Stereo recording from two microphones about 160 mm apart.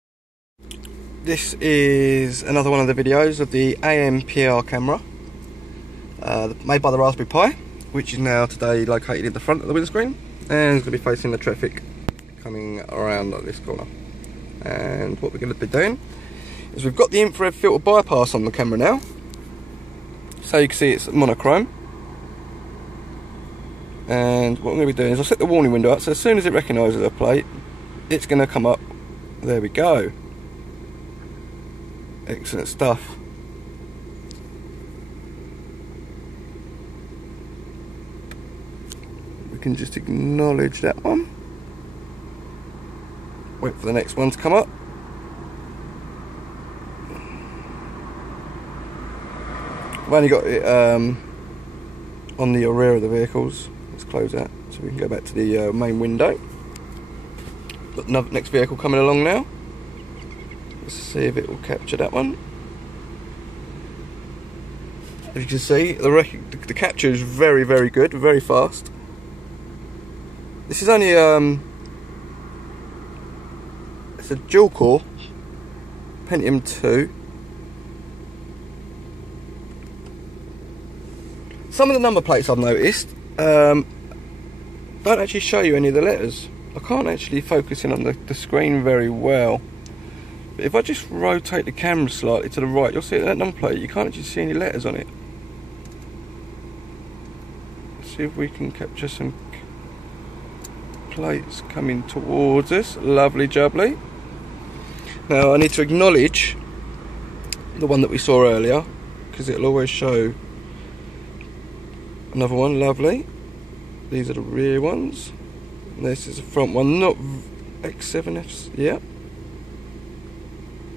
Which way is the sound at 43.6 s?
10° right (ahead or behind).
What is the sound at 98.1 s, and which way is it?
Speech, centre (ahead or behind).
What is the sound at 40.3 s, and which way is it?
Speech, 20° right (ahead or behind).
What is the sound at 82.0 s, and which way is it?
Speech, 35° left (ahead or behind).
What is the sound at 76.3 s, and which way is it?
Speech, 20° right (ahead or behind).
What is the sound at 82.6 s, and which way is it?
Speech, 25° left (ahead or behind).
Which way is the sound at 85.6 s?
5° right (ahead or behind).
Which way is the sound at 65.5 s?
25° left (ahead or behind).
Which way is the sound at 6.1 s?
15° left (ahead or behind).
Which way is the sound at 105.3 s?
5° right (ahead or behind).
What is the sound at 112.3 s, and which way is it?
Speech, 5° left (ahead or behind).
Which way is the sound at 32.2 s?
5° right (ahead or behind).